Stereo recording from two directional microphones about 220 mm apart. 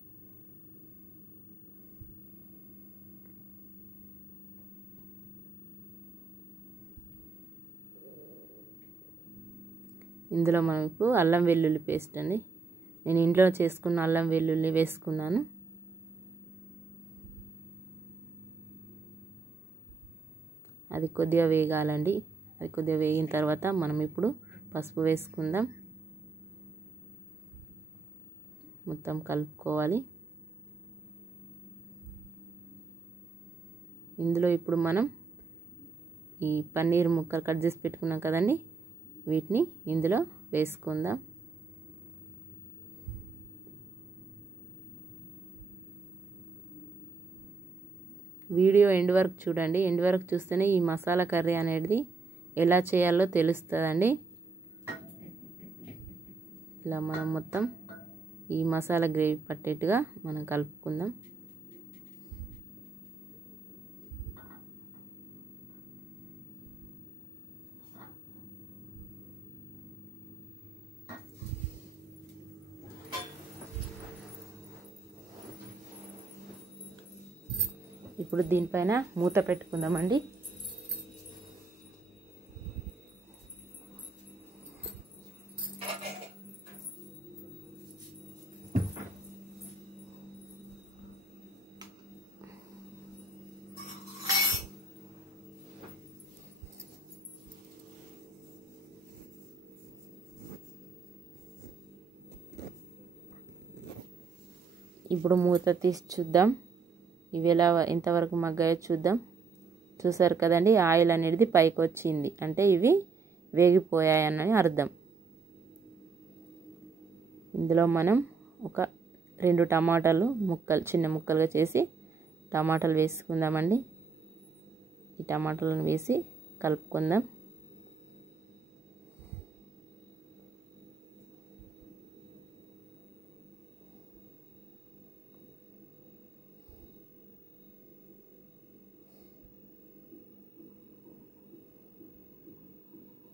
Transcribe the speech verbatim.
ఇందులో మనం ఇప్పుడు అల్లం వెల్లుల్లి పేస్ట్ అండి, నేను ఇంట్లో చేసుకున్న అల్లం వెల్లుల్లి వేసుకున్నాను. అది కొద్దిగా వేగాలండి. అది కొద్దిగా వేగిన తర్వాత మనం ఇప్పుడు పసుపు వేసుకుందాం. మొత్తం కలుపుకోవాలి. ఇందులో ఇప్పుడు మనం ఈ పన్నీర్ ముక్కలు కట్ చేసి పెట్టుకున్నాం కదండి, వీటిని ఇందులో వేసుకుందాం. వీడియో ఎండ్ వరకు చూడండి. ఎండ్ వరకు చూస్తేనే ఈ మసాలా కర్రీ అనేది ఎలా చేయాలో తెలుస్తుందండి. ఇలా మనం మొత్తం ఈ మసాలా గ్రేవీ పట్టేట్టుగా మనం కలుపుకుందాం. ఇప్పుడు దీనిపైన మూత పెట్టుకుందామండి. ఇప్పుడు మూత తీసి చూద్దాం ఇవి ఎలా ఎంతవరకు మగ్గాయో చూద్దాం. చూసారు కదండి, ఆయిల్ అనేది పైకి వచ్చింది అంటే ఇవి వేగిపోయాయని అర్థం. ఇందులో మనం ఒక రెండు టమాటాలు ముక్కలు చిన్న ముక్కలుగా చేసి టమాటాలు వేసుకుందామండి. ఈ టమాటాలను వేసి కలుపుకుందాం.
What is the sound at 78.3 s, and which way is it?
A woman's voice, 5° right (ahead or behind).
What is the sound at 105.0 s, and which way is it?
A woman's voice, 15° right (ahead or behind).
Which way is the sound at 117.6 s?
10° right (ahead or behind).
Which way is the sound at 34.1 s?
10° right (ahead or behind).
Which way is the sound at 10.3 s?
5° right (ahead or behind).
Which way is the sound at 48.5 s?
10° right (ahead or behind).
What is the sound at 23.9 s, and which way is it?
Speech, 10° right (ahead or behind).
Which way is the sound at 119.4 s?
10° right (ahead or behind).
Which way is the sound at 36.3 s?
10° right (ahead or behind).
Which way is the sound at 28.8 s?
10° right (ahead or behind).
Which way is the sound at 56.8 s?
10° right (ahead or behind).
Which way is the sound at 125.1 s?
15° right (ahead or behind).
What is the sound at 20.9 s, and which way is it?
Speech, 10° right (ahead or behind).